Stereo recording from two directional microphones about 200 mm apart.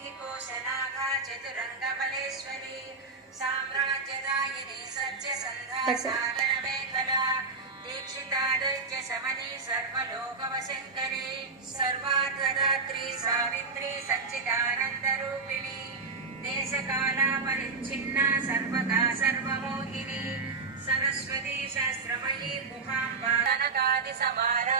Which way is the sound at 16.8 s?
15° right (ahead or behind).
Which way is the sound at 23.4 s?
50° right (ahead or behind).